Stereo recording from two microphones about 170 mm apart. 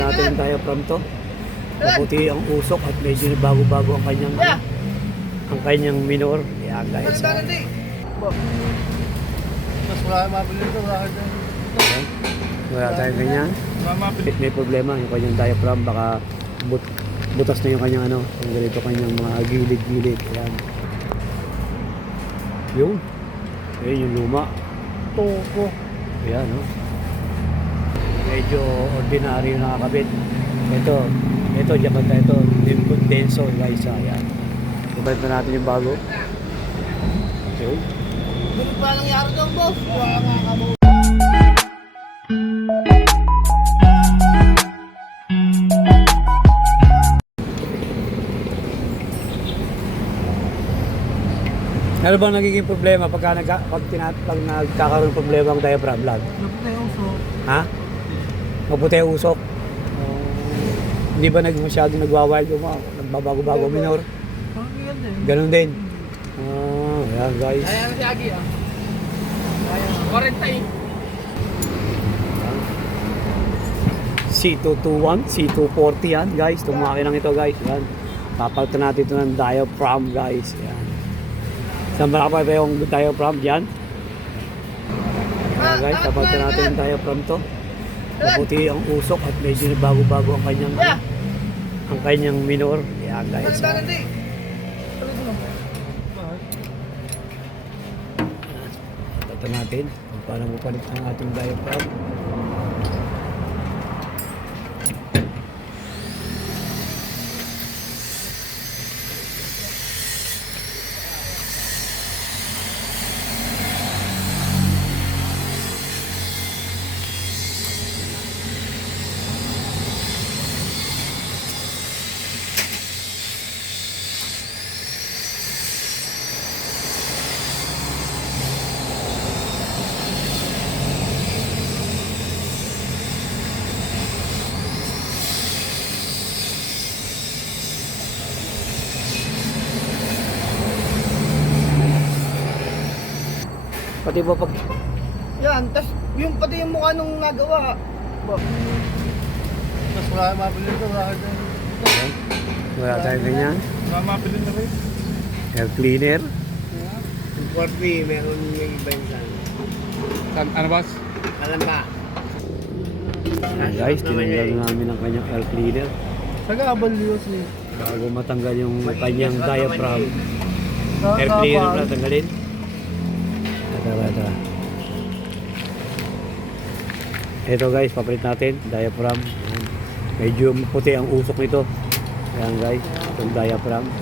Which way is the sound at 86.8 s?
20° right (ahead or behind).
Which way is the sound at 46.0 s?
Centre (ahead or behind).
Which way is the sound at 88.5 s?
15° right (ahead or behind).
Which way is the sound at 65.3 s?
20° right (ahead or behind).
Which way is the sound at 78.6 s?
15° right (ahead or behind).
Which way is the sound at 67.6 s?
15° right (ahead or behind).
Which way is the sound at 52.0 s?
30° right (ahead or behind).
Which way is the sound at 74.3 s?
15° right (ahead or behind).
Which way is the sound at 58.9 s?
20° right (ahead or behind).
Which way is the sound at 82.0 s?
10° right (ahead or behind).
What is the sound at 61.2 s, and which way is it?
A man's voice, 25° right (ahead or behind).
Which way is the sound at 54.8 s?
15° right (ahead or behind).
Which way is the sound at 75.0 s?
10° right (ahead or behind).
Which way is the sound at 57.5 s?
15° right (ahead or behind).